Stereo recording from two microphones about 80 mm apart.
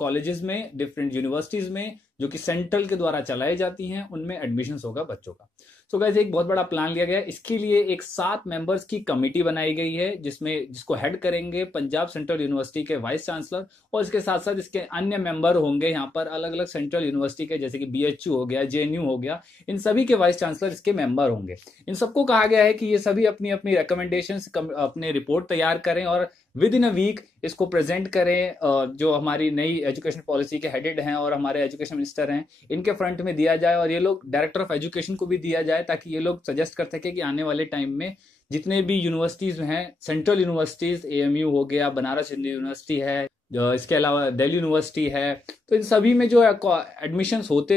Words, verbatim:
Colleges में, different universities में जो कि सेंट्रल के द्वारा चलाई जाती हैं, उनमें एडमिशंस होगा बच्चों का। सो गाइस एक बहुत बड़ा प्लान लिया गया है। इसके लिए एक सात मेंबर्स की कमेटी बनाई गई है, जिसमें जिसको हेड करेंगे पंजाब सेंट्रल यूनिवर्सिटी के वाइस चांसलर, और इसके साथ साथ इसके अन्य मेंबर होंगे यहाँ पर अलग अलग सेंट्रल यूनिवर्सिटी के, जैसे कि बी एच यू हो गया, जे एन यू हो गया, इन सभी के वाइस चांसलर इसके मेंबर होंगे। इन सबको कहा गया है कि ये सभी अपनी अपनी रिकमेंडेशंस, अपने रिपोर्ट तैयार करें और विद इन अ वीक इसको प्रेजेंट करें, जो हमारी नई एजुकेशन पॉलिसी के हेडेड हैं और हमारे एजुकेशन मिनिस्टर हैं, इनके फ्रंट में दिया जाए, और ये लोग डायरेक्टर ऑफ एजुकेशन को भी दिया जाए, ताकि ये लोग सजेस्ट कर सके कि आने वाले टाइम में जितने भी यूनिवर्सिटीज हैं, central universities, A M you हो गया, बनारस हिंदू यूनिवर्सिटी है, इसके अलावा दिल्ली यूनिवर्सिटी है, तो इन सभी में जो एडमिशंस होते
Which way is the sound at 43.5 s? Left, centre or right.
Left.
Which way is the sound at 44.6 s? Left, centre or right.
Centre.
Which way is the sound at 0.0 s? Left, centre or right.
Left.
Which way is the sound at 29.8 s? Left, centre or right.
Centre.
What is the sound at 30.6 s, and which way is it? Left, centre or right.
Speech, left.